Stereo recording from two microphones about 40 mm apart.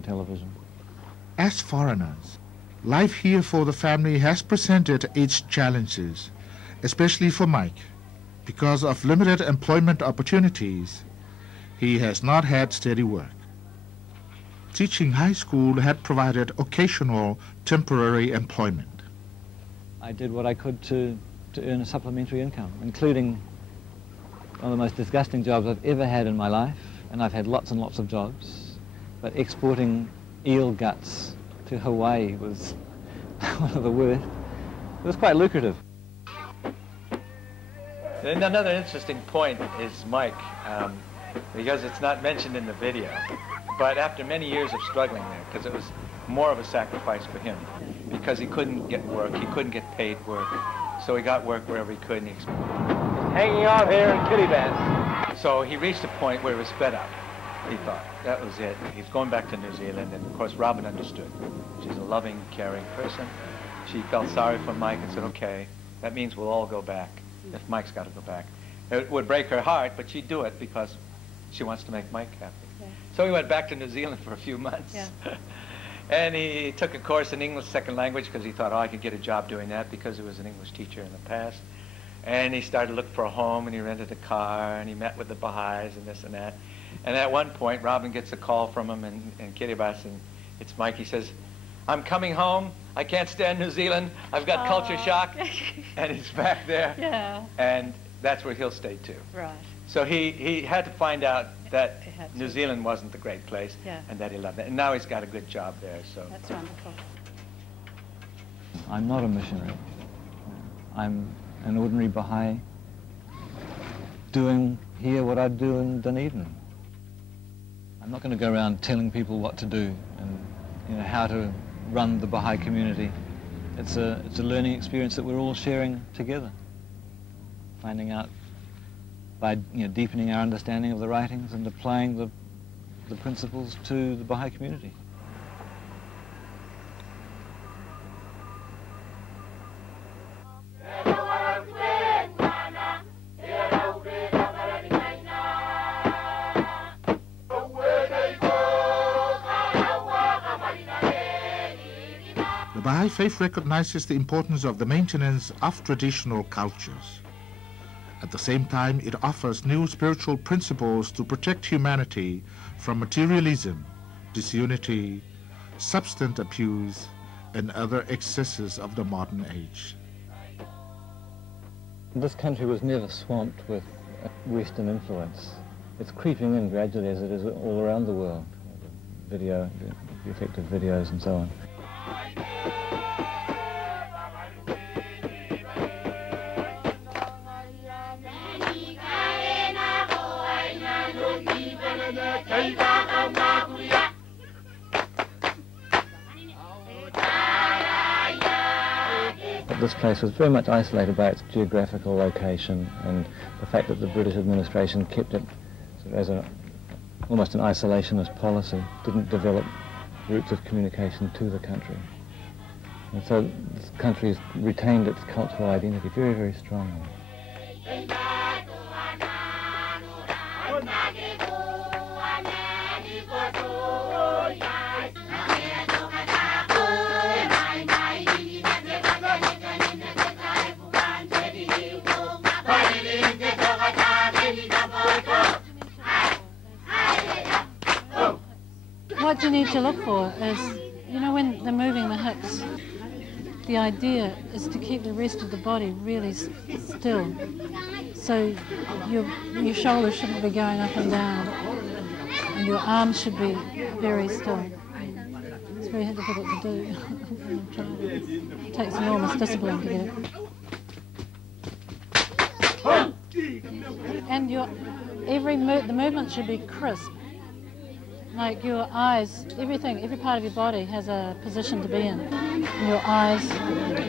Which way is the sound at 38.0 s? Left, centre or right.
Right.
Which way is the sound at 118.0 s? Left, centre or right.
Centre.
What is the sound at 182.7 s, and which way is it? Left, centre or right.
Music, right.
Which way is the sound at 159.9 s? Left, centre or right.
Right.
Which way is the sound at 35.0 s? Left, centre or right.
Right.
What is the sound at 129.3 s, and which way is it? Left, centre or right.
A man's voice, right.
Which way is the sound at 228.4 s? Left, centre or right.
Right.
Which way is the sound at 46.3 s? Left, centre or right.
Centre.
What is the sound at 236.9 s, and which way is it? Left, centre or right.
Battle cry, right.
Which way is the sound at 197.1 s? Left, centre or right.
Right.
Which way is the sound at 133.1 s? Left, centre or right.
Right.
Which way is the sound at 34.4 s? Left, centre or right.
Centre.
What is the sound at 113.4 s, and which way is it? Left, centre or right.
Ocean, right.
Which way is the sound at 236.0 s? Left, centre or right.
Right.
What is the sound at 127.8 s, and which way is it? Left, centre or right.
A man's voice, right.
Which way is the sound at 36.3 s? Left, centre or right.
Right.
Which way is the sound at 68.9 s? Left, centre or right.
Right.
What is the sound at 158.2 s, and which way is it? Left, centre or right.
Speech, right.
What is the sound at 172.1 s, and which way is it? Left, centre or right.
Speech, right.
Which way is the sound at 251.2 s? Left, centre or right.
Right.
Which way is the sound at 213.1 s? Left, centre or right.
Right.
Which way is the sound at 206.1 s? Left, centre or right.
Right.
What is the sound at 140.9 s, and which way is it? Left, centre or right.
Music, right.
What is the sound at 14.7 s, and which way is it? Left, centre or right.
Speech, right.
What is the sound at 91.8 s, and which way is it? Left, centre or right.
A man's voice, right.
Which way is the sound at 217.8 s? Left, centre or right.
Right.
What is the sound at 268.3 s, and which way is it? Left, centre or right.
A woman's voice, right.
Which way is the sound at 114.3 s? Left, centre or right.
Right.